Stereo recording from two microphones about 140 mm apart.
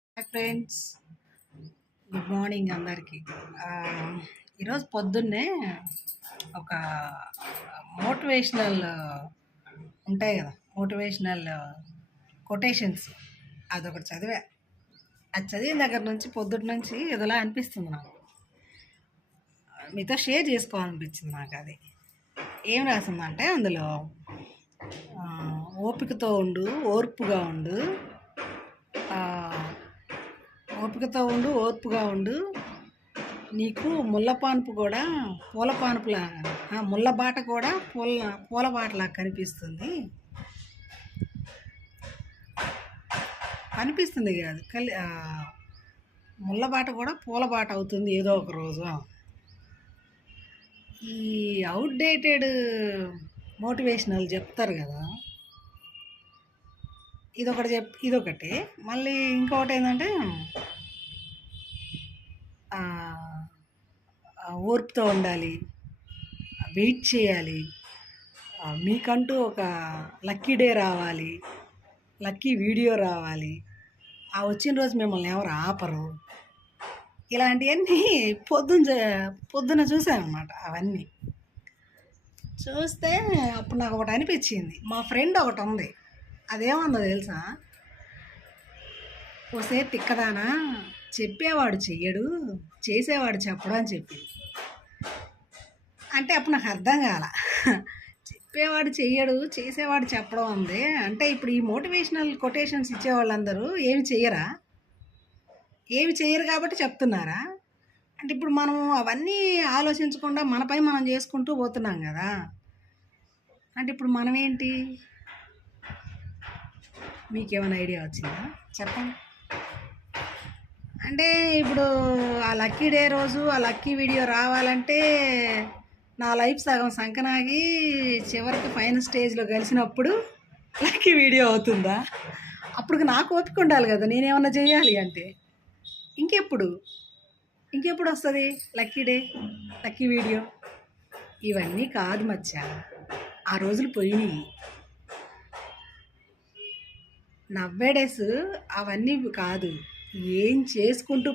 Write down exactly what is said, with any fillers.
Hi friends, good morning అందరికీ. ఈరోజు పొద్దున్నే ఒక మోటివేషనల్ ఉంటాయి కదా, మోటివేషనల్ కొటేషన్స్ అదొకటి చదివా. అది చదివిన దగ్గర నుంచి పొద్దున్న నుంచి ఏదోలా అనిపిస్తుంది నాకు, మీతో షేర్ చేసుకోవాలనిపించింది నాకు. అది ఏం రాసిందంటే అందులో, ఓపికతో ఉండు, ఓర్పుగా ఉండు, ఓపికతో ఉండు ఓర్పుగా ఉండు నీకు ముళ్ళపానుపు కూడా పూలపానుపులా, ముళ్ళబాట కూడా పూల పూలబాటలా కనిపిస్తుంది కనిపిస్తుంది కాదు కలి ముళ్ళబాట కూడా పూలబాట అవుతుంది ఏదో ఒక రోజు. ఈ అవుట్డేటెడ్ మోటివేషనల్ చెప్తారు కదా, ఇదొకటి చెప్ ఇదొకటి మళ్ళీ ఇంకొకటి ఏంటంటే, ఓర్పుతో ఉండాలి, వెయిట్ చేయాలి, మీకంటూ ఒక లక్కీ డే రావాలి, లక్కీ వీడియో రావాలి, ఆ వచ్చిన రోజు మిమ్మల్ని ఎవరు ఆపరు, ఇలాంటివన్నీ పొద్దున పొద్దున చూసానమాట. అవన్నీ చూస్తే అప్పుడు నాకు ఒకటి అనిపించింది. మా ఫ్రెండ్ ఒకటి ఉంది, అదేమన్నా తెలుసా, ఓసే తిక్కదానా, చెప్పేవాడు చెయ్యడు, చేసేవాడు చెప్పడు అని చెప్పింది. అంటే అప్పుడు నాకు అర్థం కాల, చెప్పేవాడు చెయ్యడు, చేసేవాడు చెప్పడం ఉంది అంటే, ఇప్పుడు ఈ మోటివేషనల్ కొటేషన్స్ ఇచ్చేవాళ్ళందరూ ఏమి చెయ్యరా, ఏమి చెయ్యరు కాబట్టి చెప్తున్నారా అంటే, ఇప్పుడు మనం అవన్నీ ఆలోచించకుండా మనపై మనం చేసుకుంటూ పోతున్నాం కదా. అంటే ఇప్పుడు మనమేంటి, మీకేమైనా ఐడియా వచ్చిందా చెప్పండి. అంటే ఇప్పుడు ఆ లక్కీ డే రోజు ఆ లక్కీ వీడియో రావాలంటే నా లైఫ్ సగం సంకనాగి చివరికి ఫైనల్ స్టేజ్లో కలిసినప్పుడు లక్కీ వీడియో అవుతుందా? అప్పుడు నాకు ఓపిక ఉండాలి కదా, నేనేమన్నా చేయాలి అంటే. ఇంకెప్పుడు ఇంకెప్పుడు వస్తుంది లక్కీ డే, లక్కీ వీడియో? ఇవన్నీ కాదు మచ్చ, ఆ రోజులు పోయినాయి. నవ్వేడేస్ అవన్నీ కాదు, ఏం చేసుకుంటూ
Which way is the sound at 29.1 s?
10° right (ahead or behind).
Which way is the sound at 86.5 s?
20° right (ahead or behind).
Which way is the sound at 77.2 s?
15° right (ahead or behind).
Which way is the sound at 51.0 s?
15° right (ahead or behind).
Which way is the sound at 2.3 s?
10° right (ahead or behind).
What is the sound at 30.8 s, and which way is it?
Speech, 10° right (ahead or behind).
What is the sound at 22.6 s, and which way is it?
Speech, 10° right (ahead or behind).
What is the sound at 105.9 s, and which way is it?
Speech, 20° right (ahead or behind).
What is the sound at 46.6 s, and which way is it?
Speech, 15° right (ahead or behind).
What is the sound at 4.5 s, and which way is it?
A woman's voice, 10° right (ahead or behind).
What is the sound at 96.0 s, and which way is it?
Speech, 20° right (ahead or behind).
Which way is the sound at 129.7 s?
15° right (ahead or behind).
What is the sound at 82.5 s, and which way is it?
A woman's voice, 25° right (ahead or behind).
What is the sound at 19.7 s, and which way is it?
A woman's voice, 15° right (ahead or behind).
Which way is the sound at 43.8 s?
15° right (ahead or behind).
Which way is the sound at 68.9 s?
20° right (ahead or behind).